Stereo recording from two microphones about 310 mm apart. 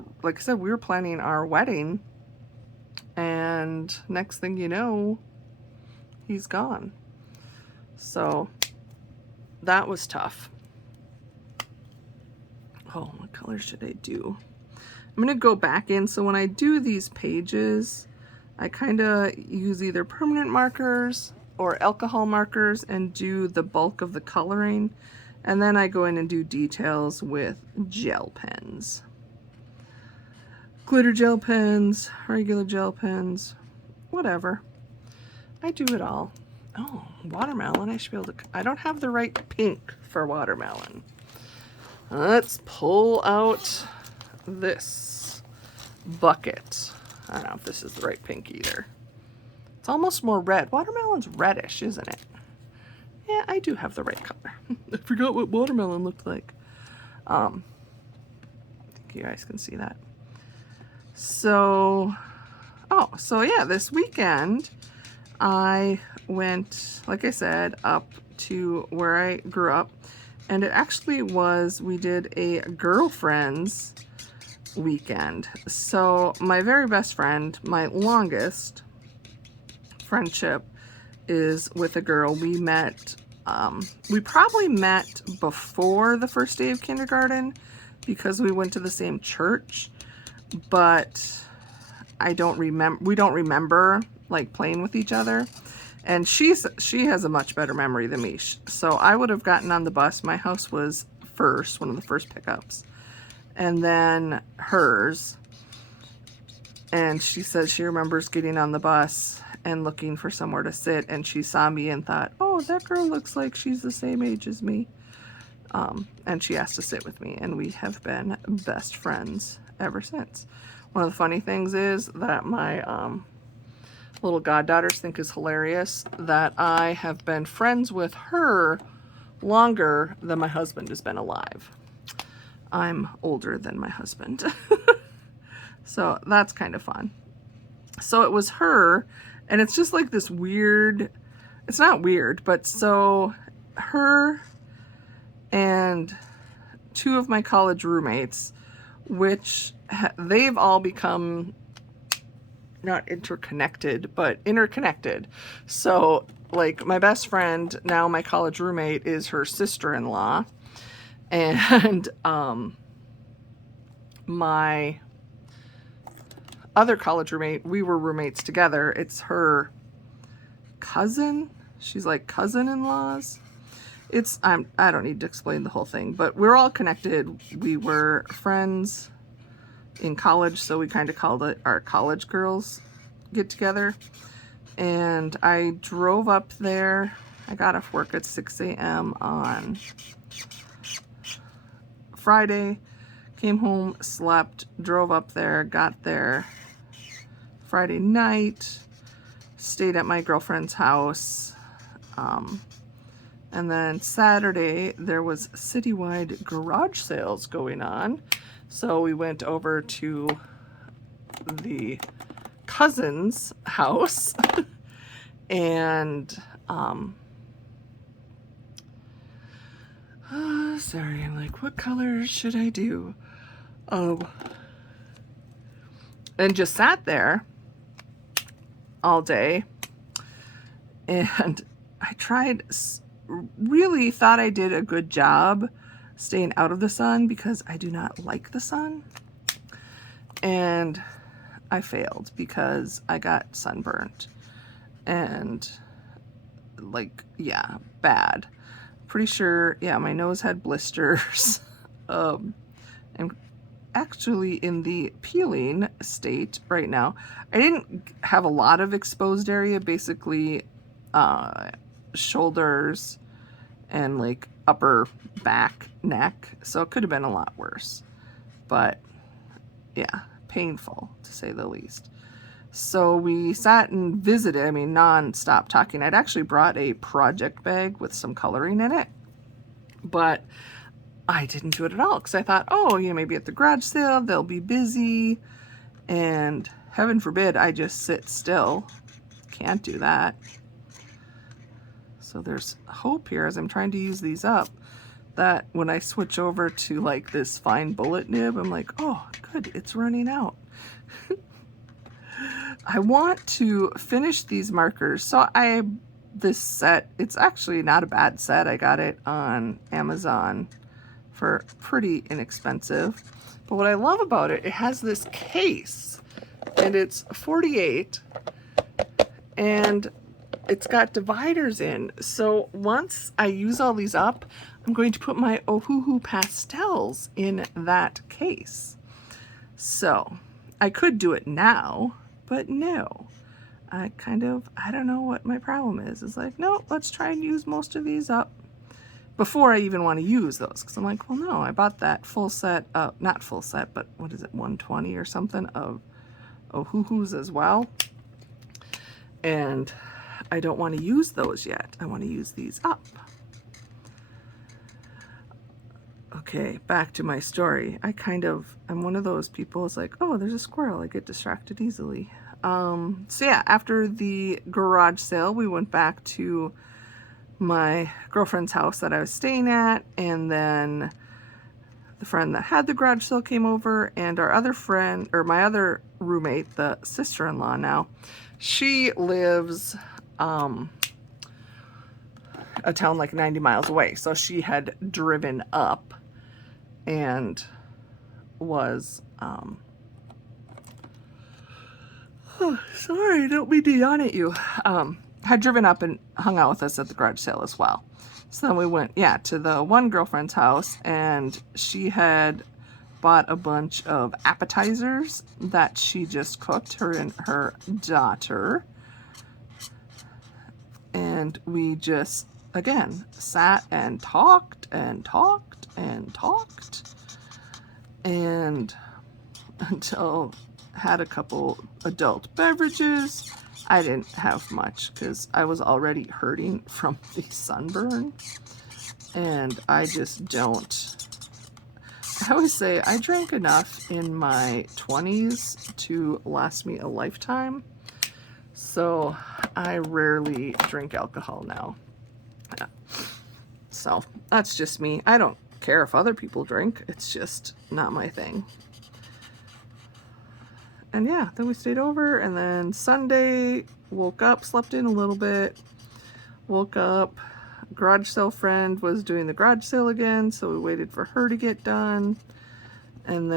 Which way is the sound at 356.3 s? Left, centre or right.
Centre.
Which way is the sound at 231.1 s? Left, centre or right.
Centre.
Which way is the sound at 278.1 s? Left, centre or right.
Centre.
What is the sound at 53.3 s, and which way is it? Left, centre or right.
Speech, centre.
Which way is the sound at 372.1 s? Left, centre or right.
Centre.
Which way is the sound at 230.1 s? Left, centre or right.
Centre.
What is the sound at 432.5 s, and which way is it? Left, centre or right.
Speech, centre.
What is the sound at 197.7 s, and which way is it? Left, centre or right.
A woman's voice, centre.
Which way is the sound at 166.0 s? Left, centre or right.
Right.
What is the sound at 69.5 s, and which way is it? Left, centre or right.
Speech, centre.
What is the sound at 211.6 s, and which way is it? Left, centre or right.
Speech, centre.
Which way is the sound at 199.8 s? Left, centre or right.
Centre.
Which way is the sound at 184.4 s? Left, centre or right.
Centre.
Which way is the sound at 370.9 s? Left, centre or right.
Centre.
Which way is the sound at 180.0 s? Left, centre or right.
Centre.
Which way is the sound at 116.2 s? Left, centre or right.
Centre.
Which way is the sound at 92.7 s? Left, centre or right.
Centre.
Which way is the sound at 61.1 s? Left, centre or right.
Centre.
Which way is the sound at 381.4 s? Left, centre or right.
Centre.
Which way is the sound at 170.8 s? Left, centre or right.
Centre.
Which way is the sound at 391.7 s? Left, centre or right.
Centre.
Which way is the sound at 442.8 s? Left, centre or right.
Centre.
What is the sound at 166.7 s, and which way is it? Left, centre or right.
Speech, centre.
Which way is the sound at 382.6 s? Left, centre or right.
Centre.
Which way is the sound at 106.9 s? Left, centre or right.
Centre.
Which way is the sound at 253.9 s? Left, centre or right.
Centre.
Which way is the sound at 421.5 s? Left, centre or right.
Right.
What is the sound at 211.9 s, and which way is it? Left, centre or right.
Typing, right.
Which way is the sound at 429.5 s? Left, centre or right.
Centre.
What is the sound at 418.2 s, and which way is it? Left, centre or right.
Speech, centre.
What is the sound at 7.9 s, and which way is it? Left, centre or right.
A woman's voice, centre.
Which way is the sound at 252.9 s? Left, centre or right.
Centre.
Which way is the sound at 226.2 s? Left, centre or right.
Centre.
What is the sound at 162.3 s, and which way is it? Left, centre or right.
Speech, centre.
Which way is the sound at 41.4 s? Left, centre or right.
Centre.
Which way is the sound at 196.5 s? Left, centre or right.
Left.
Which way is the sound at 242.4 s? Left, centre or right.
Centre.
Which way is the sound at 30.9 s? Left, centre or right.
Centre.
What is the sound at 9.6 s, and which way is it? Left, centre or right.
Speech, centre.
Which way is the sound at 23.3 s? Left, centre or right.
Centre.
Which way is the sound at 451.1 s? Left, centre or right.
Centre.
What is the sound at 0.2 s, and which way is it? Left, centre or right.
Speech, centre.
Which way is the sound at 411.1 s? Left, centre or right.
Centre.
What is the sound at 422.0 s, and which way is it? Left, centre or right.
Speech, centre.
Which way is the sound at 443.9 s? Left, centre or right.
Centre.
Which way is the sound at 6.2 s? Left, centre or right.
Centre.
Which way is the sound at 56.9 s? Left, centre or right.
Centre.